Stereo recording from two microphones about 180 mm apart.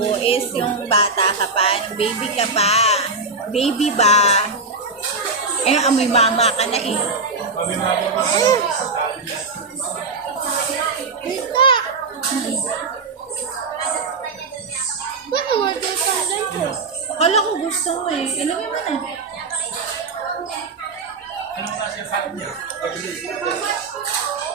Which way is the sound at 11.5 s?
30° left (ahead or behind).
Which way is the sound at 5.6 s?
35° left (ahead or behind).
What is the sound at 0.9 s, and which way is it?
Speech, 30° left (ahead or behind).